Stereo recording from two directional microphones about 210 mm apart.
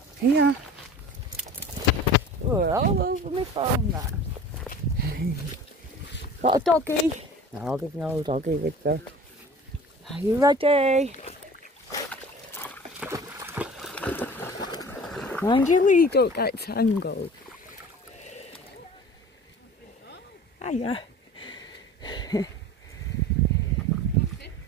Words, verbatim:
Ja. Oh, all over my phone now. Got a doggy. No, I'll give you an old doggy with the... Are you ready? Mind you, we don't get tangled. Hiya.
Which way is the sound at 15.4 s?
15° left (ahead or behind).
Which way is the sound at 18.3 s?
30° left (ahead or behind).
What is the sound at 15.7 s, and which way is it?
Speech, 40° left (ahead or behind).